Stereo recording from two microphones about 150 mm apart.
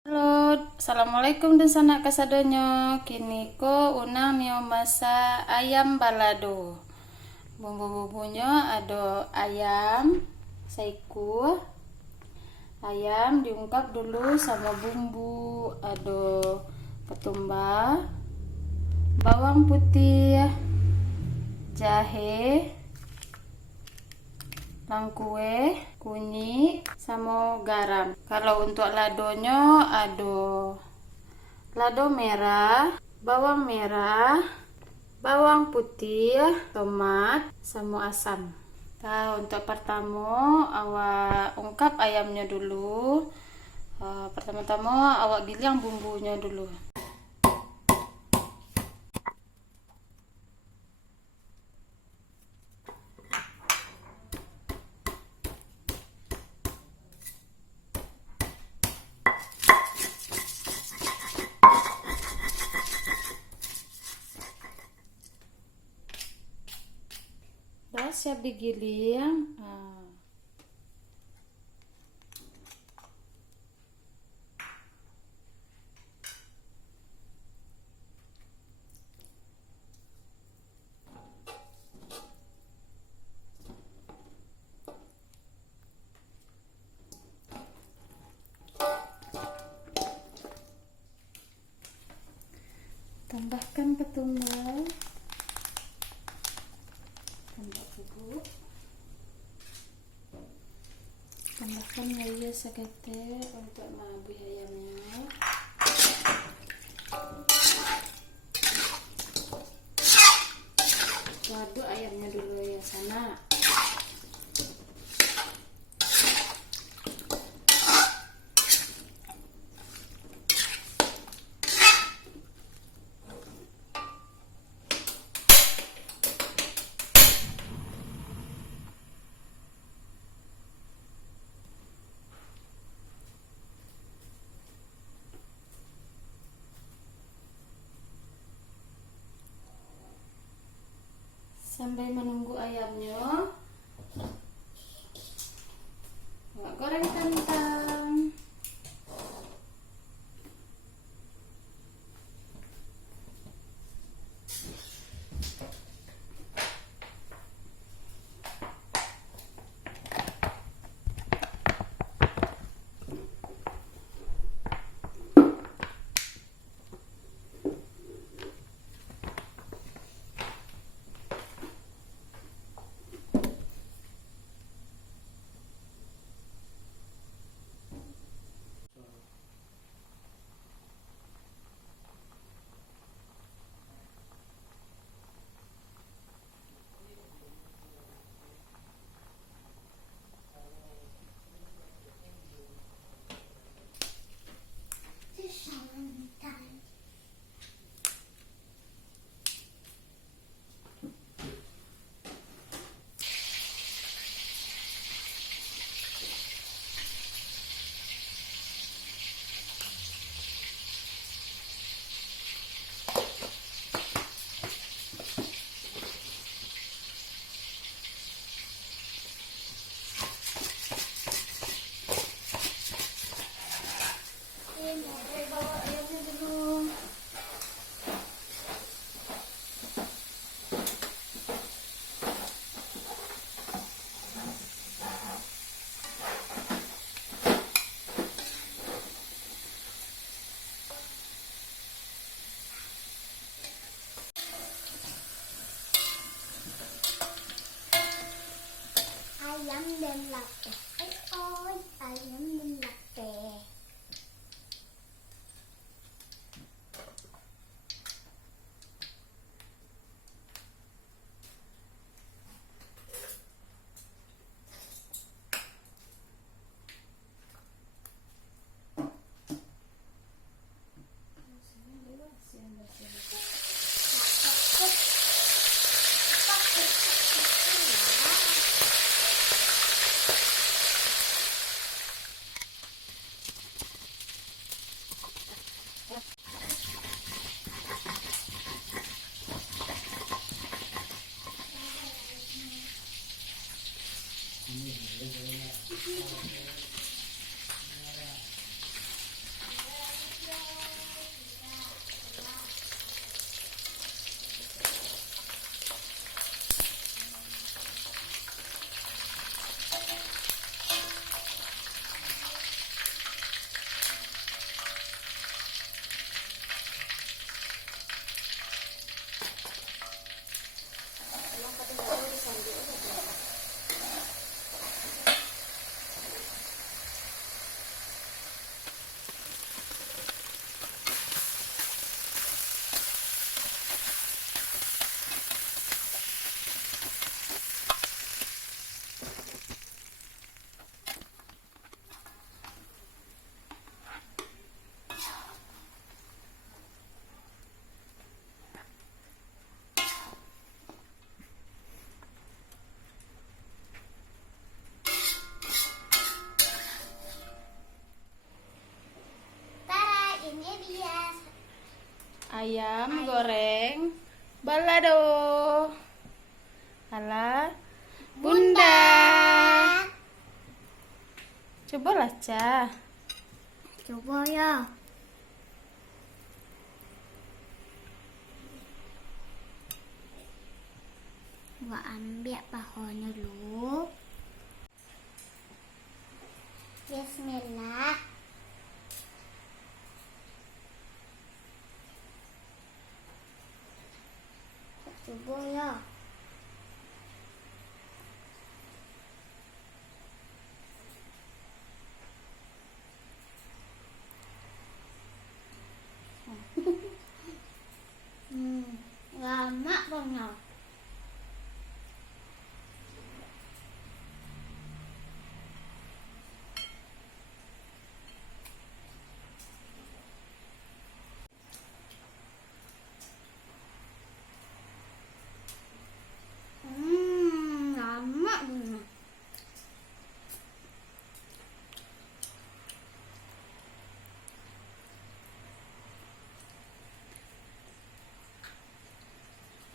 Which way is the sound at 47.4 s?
5° right (ahead or behind).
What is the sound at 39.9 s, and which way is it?
Speech, 5° left (ahead or behind).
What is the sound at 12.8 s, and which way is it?
Speech, 20° left (ahead or behind).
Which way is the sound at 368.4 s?
5° left (ahead or behind).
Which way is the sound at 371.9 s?
Centre (ahead or behind).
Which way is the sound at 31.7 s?
10° right (ahead or behind).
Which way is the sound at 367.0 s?
Centre (ahead or behind).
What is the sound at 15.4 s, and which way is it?
Speech, 30° left (ahead or behind).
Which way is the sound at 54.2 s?
5° right (ahead or behind).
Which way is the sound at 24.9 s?
Centre (ahead or behind).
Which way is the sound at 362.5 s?
5° left (ahead or behind).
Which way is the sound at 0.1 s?
5° left (ahead or behind).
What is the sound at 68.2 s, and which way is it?
A woman's voice, 45° right (ahead or behind).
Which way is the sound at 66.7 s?
5° left (ahead or behind).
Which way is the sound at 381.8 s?
Centre (ahead or behind).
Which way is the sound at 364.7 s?
Centre (ahead or behind).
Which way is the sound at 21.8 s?
Centre (ahead or behind).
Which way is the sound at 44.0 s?
Centre (ahead or behind).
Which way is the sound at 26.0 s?
15° right (ahead or behind).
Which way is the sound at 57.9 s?
5° right (ahead or behind).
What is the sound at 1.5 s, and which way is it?
Speech, 5° left (ahead or behind).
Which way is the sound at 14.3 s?
15° left (ahead or behind).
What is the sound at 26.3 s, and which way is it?
Speech, centre (ahead or behind).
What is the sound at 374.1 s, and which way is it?
A child's voice, 15° right (ahead or behind).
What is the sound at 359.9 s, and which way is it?
Child singing, centre (ahead or behind).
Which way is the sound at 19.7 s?
5° right (ahead or behind).